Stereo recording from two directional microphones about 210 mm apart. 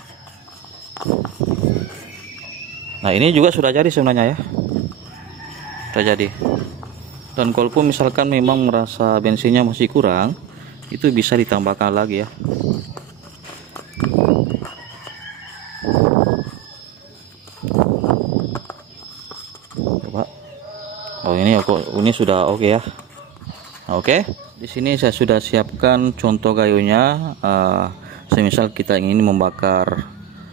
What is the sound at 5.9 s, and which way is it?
Speech, 40° right (ahead or behind).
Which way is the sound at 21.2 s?
40° right (ahead or behind).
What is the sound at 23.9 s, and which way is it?
Speech, 35° right (ahead or behind).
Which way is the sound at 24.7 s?
50° right (ahead or behind).